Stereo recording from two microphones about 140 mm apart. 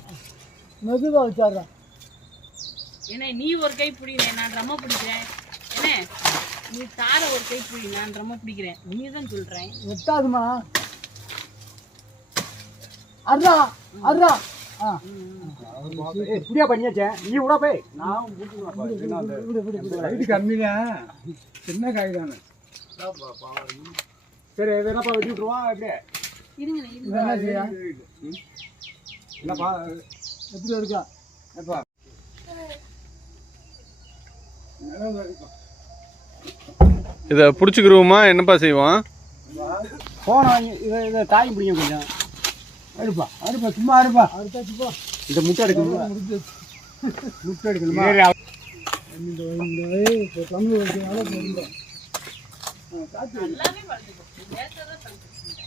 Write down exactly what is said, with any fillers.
மெதுவா வச்சாரா ஏன்னா நீ ஒரு கை பிடிக்கிறே நான் ரொம்ப பிடிக்கிறேன் என்ன நீ தார ஒரு கை பிடி நான் ரொம்ப பிடிக்கிறேன் நீ தான் சொல்றேன் எட்டாதுமா அர்ரா அர்ரா ஆ புடியா பண்ணியாச்சே நீ உடா போய் நான் இது கம்மியா சின்ன காய் தானே சரி வேணாப்பா வெட்டி விட்டுருவான் அப்படியே இருங்க என்ன செய்யா என்னப்பா எப்படி இருக்கா எப்பா இதை பிடிச்சிக்கிருவோமா என்னப்பா செய்வோம் போனோம் இதை இதை காய் பிடிக்கும் கொஞ்சம் அடுப்பா அடுப்பா சும்மா அடுப்பா அடுத்தாச்சுப்பா இந்த முட்டை எடுக்கணுமா முட்டை எடுக்கணுமா இந்த இந்த தமிழ் வைக்கிறனால எல்லாமே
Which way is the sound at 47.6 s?
Centre (ahead or behind).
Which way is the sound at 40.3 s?
30° right (ahead or behind).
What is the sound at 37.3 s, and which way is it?
Speech, 5° left (ahead or behind).